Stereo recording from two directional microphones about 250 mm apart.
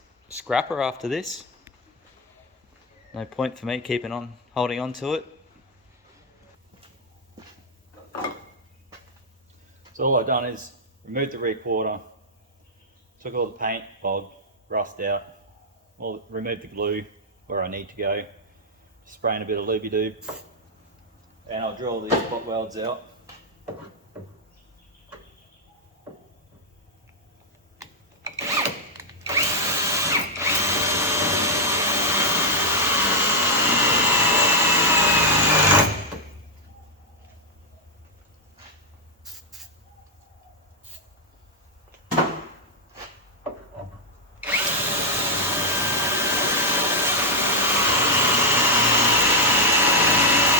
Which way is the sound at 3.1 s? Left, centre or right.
Centre.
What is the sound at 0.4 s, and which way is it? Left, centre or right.
Speech, centre.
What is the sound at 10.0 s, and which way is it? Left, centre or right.
A man's voice, right.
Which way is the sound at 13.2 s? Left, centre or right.
Right.